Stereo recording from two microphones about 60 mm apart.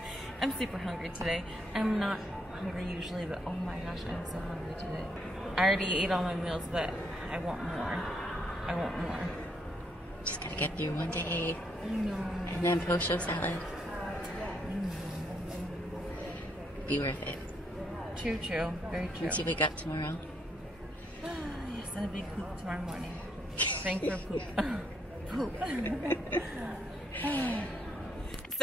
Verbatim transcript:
I'm super hungry today. I'm not hungry usually, but oh my gosh, I'm so hungry today. I already ate all my meals, but I want more. I want more. Just gotta get through one day. I know. And then post-show salad. I know. Be worth it. True, true. Very true. And see what we got tomorrow. Yes, and a big poop tomorrow morning. Praying for poop. Poop.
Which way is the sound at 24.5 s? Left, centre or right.
Centre.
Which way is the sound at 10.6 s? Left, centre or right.
Left.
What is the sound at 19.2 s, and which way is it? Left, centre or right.
Speech, left.